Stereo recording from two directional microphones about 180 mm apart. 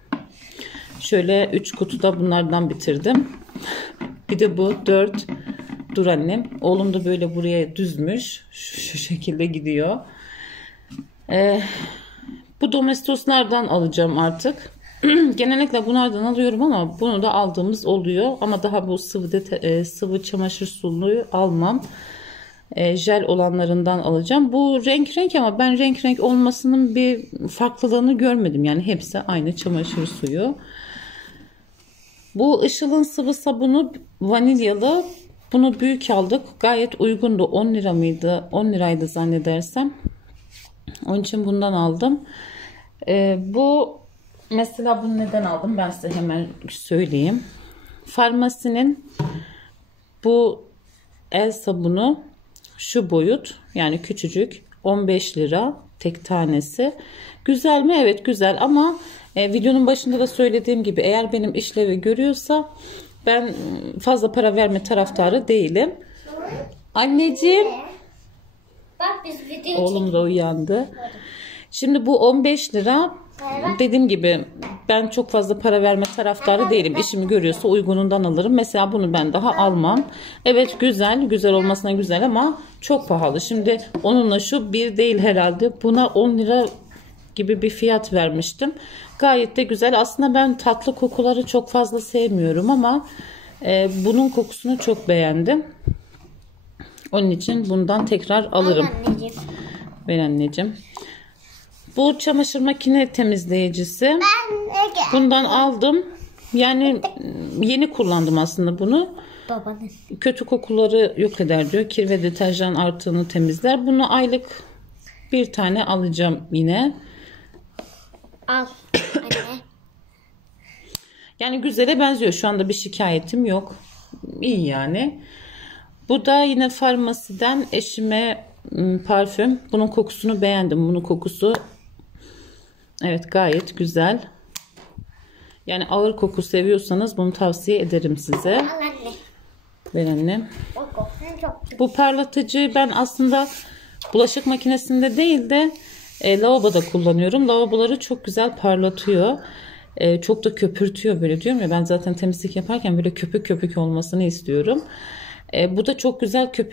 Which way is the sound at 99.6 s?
35° left (ahead or behind).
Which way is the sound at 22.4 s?
40° left (ahead or behind).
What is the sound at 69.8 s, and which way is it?
Speech, 40° left (ahead or behind).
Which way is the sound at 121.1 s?
40° left (ahead or behind).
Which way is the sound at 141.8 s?
35° left (ahead or behind).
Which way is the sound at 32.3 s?
35° left (ahead or behind).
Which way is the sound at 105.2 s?
35° left (ahead or behind).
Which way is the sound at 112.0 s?
40° left (ahead or behind).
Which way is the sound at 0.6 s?
35° left (ahead or behind).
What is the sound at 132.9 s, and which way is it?
A woman's voice, 40° left (ahead or behind).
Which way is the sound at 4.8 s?
30° left (ahead or behind).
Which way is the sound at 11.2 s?
40° left (ahead or behind).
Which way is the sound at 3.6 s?
35° left (ahead or behind).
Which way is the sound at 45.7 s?
45° left (ahead or behind).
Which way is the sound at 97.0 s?
35° left (ahead or behind).